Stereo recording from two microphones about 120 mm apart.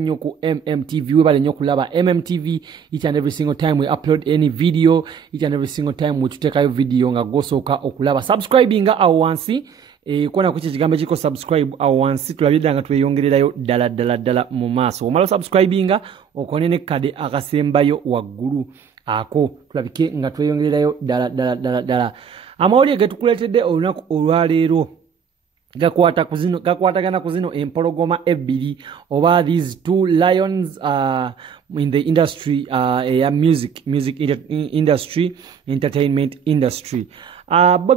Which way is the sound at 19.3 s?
35° right (ahead or behind).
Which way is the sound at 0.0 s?
45° right (ahead or behind).